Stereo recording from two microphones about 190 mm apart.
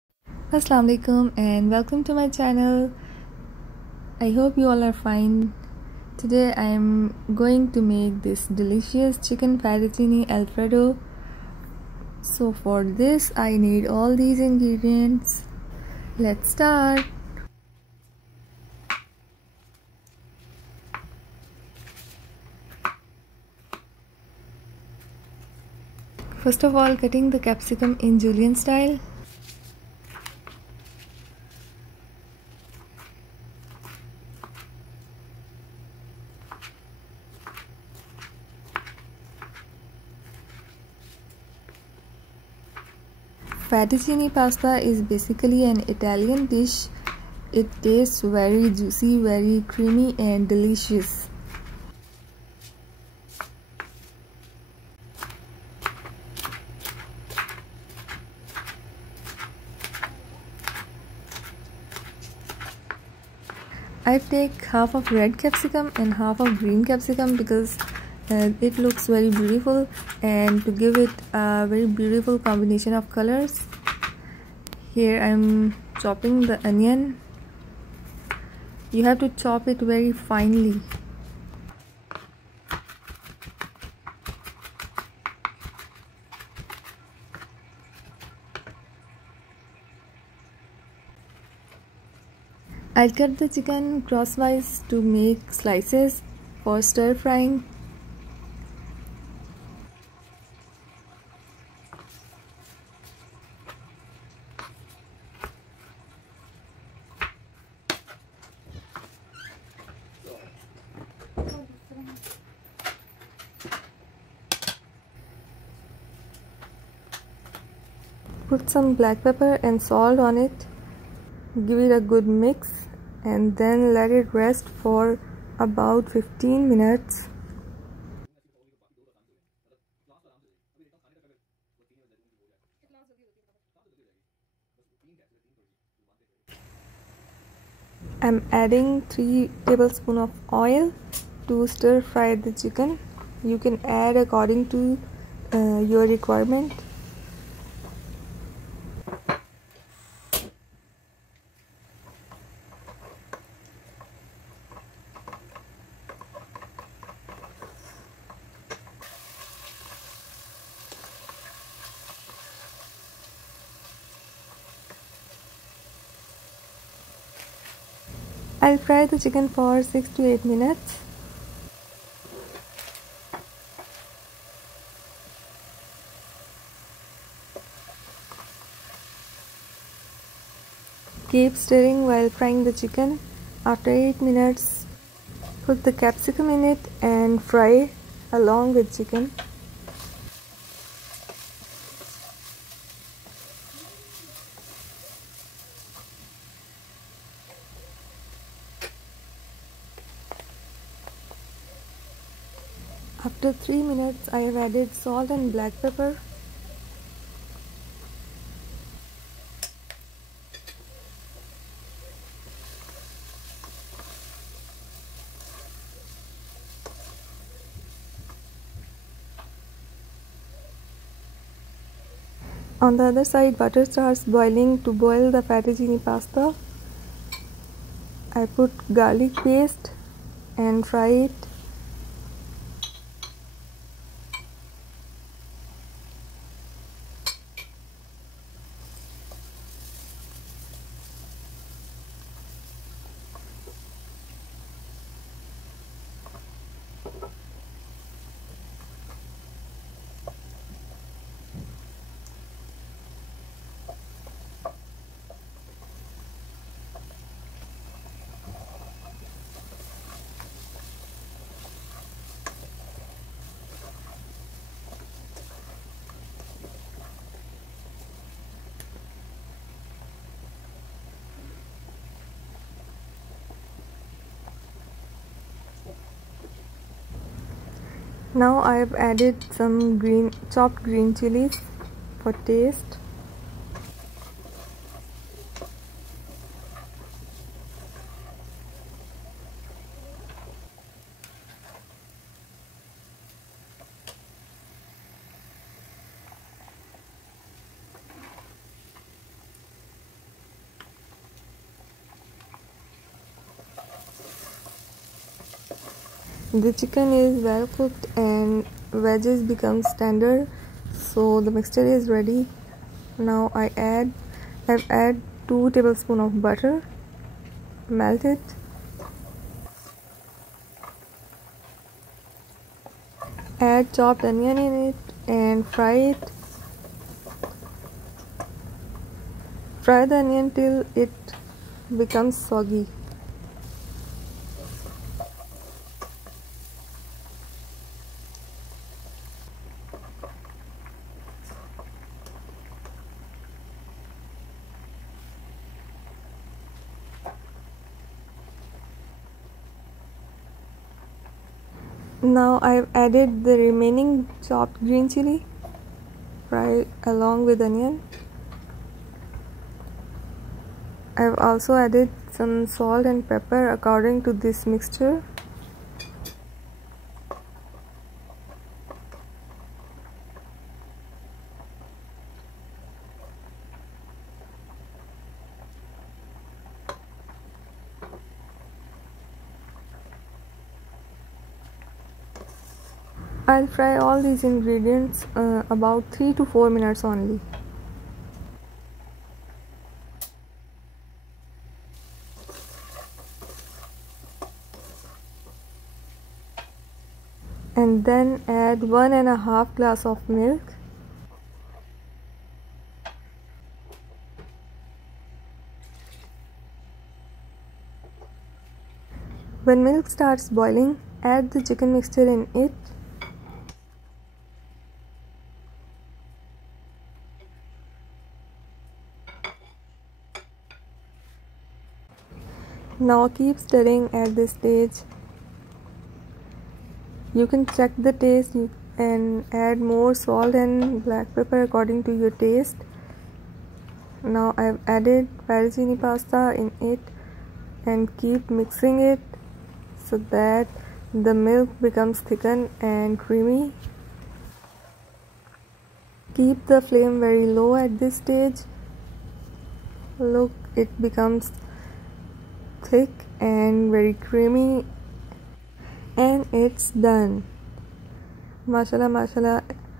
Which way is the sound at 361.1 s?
15° right (ahead or behind).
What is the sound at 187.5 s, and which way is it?
A woman's voice, 10° right (ahead or behind).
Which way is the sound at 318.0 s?
15° right (ahead or behind).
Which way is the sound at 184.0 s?
25° right (ahead or behind).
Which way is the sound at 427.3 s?
20° right (ahead or behind).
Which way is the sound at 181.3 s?
30° right (ahead or behind).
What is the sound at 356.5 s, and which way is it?
Speech, 25° right (ahead or behind).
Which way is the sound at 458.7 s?
25° right (ahead or behind).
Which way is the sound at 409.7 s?
15° right (ahead or behind).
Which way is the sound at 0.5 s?
40° right (ahead or behind).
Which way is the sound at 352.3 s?
30° right (ahead or behind).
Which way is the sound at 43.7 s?
30° right (ahead or behind).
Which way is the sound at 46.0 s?
25° right (ahead or behind).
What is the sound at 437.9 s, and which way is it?
Speech, 15° right (ahead or behind).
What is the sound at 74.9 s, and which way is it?
Speech, 10° right (ahead or behind).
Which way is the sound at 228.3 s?
25° right (ahead or behind).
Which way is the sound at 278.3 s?
10° right (ahead or behind).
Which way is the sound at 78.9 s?
10° right (ahead or behind).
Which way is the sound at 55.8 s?
Centre (ahead or behind).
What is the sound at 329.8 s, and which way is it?
A woman's voice, 25° right (ahead or behind).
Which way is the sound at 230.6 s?
20° right (ahead or behind).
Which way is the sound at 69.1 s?
15° right (ahead or behind).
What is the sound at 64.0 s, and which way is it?
Speech, 20° right (ahead or behind).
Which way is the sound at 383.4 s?
20° right (ahead or behind).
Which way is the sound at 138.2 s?
25° right (ahead or behind).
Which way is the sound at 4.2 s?
30° right (ahead or behind).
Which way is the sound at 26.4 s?
35° right (ahead or behind).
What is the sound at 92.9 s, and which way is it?
Speech, 35° right (ahead or behind).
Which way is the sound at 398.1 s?
20° right (ahead or behind).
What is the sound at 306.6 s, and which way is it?
A woman's voice, 20° right (ahead or behind).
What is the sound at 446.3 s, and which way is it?
A woman's voice, 20° right (ahead or behind).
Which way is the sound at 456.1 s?
25° right (ahead or behind).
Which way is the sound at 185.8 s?
20° right (ahead or behind).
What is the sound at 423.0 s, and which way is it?
A woman's voice, 25° right (ahead or behind).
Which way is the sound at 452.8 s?
15° right (ahead or behind).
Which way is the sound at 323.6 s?
25° right (ahead or behind).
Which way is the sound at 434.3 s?
15° right (ahead or behind).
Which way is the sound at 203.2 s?
25° right (ahead or behind).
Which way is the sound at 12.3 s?
25° right (ahead or behind).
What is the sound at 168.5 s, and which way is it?
Speech, 20° right (ahead or behind).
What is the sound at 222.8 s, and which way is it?
Speech, 25° right (ahead or behind).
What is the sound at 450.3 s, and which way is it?
Speech, 15° right (ahead or behind).